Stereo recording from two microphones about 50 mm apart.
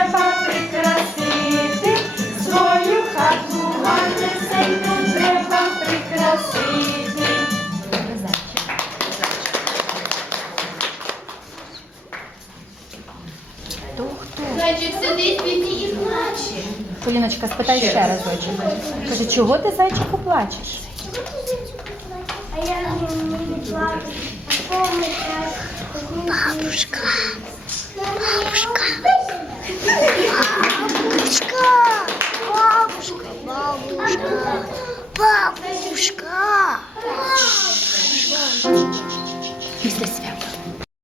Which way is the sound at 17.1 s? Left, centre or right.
Right.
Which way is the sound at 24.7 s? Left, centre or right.
Right.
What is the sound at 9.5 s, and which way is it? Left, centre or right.
Tap, left.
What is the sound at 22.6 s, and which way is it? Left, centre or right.
Child singing, centre.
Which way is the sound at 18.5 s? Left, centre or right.
Centre.